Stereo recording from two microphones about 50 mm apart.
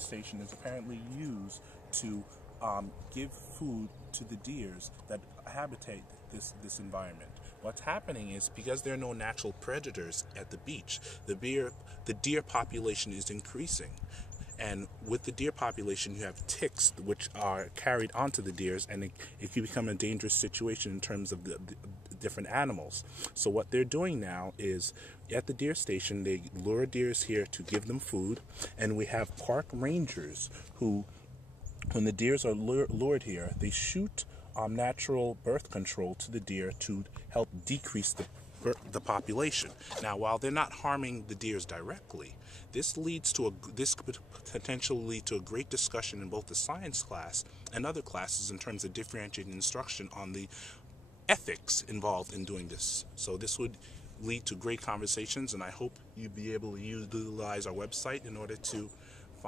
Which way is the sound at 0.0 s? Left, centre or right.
Right.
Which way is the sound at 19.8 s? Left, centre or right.
Right.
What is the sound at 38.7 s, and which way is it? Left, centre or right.
Speech, centre.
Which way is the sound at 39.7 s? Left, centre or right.
Centre.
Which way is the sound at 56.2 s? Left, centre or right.
Left.